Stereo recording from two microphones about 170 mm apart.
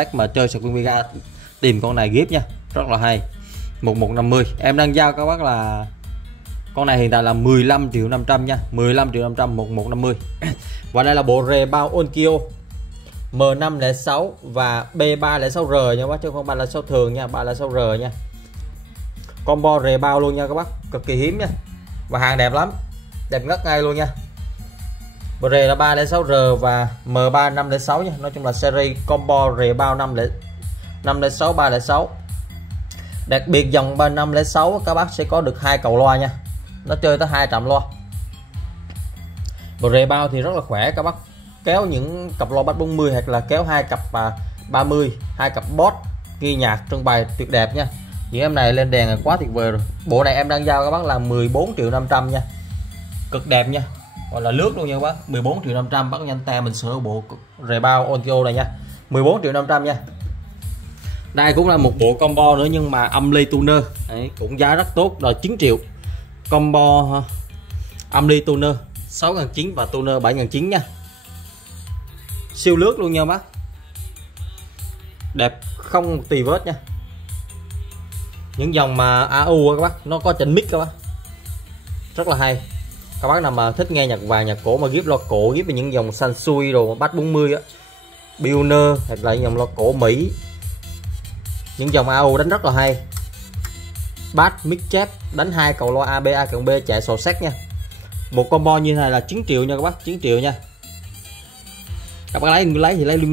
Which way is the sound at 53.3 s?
40° right (ahead or behind).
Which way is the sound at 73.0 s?
50° right (ahead or behind).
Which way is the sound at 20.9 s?
15° right (ahead or behind).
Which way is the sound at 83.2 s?
25° right (ahead or behind).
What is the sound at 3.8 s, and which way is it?
Speech, 65° right (ahead or behind).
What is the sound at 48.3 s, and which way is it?
Speech, 5° right (ahead or behind).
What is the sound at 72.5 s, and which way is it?
Speech, 25° right (ahead or behind).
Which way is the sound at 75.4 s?
30° right (ahead or behind).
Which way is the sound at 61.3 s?
70° right (ahead or behind).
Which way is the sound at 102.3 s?
40° right (ahead or behind).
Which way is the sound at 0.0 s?
50° right (ahead or behind).